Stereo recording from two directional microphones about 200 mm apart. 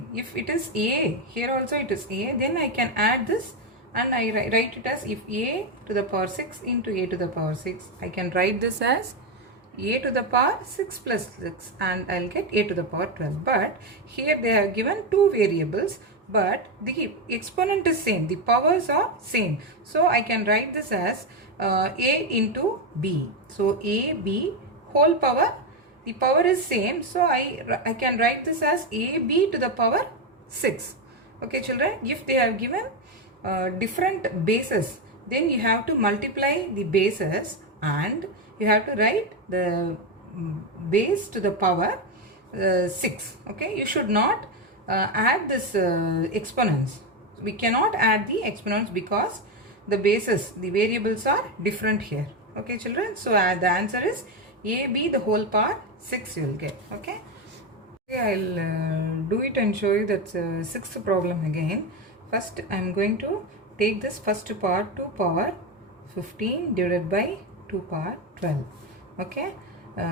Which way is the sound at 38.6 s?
40° right (ahead or behind).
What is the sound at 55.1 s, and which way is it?
Speech, 45° right (ahead or behind).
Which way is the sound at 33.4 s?
45° right (ahead or behind).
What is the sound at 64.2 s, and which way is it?
Speech, 45° right (ahead or behind).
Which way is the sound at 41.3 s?
40° right (ahead or behind).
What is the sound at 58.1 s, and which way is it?
Speech, 50° right (ahead or behind).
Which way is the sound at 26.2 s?
45° right (ahead or behind).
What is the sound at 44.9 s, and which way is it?
A woman's voice, 45° right (ahead or behind).